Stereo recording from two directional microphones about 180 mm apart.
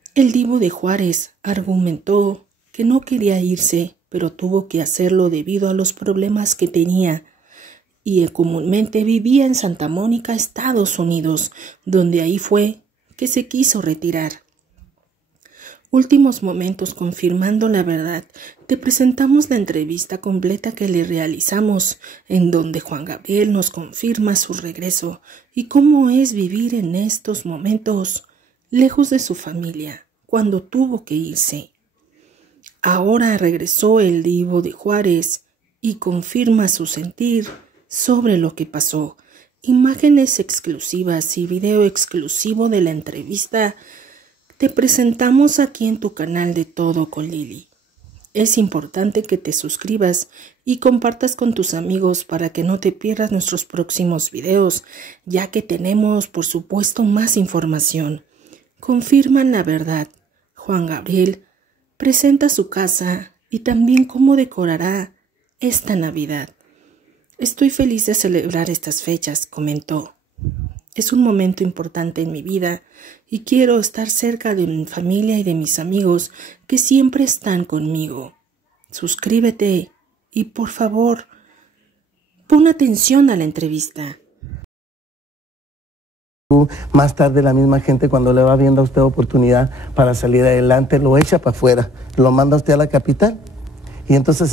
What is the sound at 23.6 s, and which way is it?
Speech, 45° right (ahead or behind).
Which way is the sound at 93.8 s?
15° right (ahead or behind).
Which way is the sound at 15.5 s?
45° right (ahead or behind).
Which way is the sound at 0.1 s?
45° right (ahead or behind).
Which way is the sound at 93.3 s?
Centre (ahead or behind).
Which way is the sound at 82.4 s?
45° right (ahead or behind).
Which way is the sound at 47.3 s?
45° right (ahead or behind).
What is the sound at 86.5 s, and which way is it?
Speech, 15° right (ahead or behind).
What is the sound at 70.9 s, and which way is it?
Speech, 45° right (ahead or behind).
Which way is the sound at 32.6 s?
45° right (ahead or behind).